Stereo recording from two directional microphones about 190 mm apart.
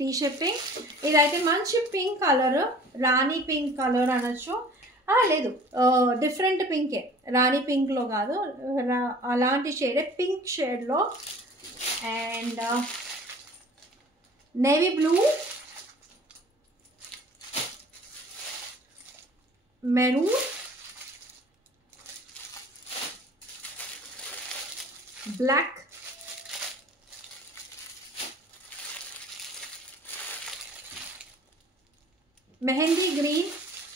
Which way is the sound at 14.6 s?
15° right (ahead or behind).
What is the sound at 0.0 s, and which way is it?
A woman's voice, 20° right (ahead or behind).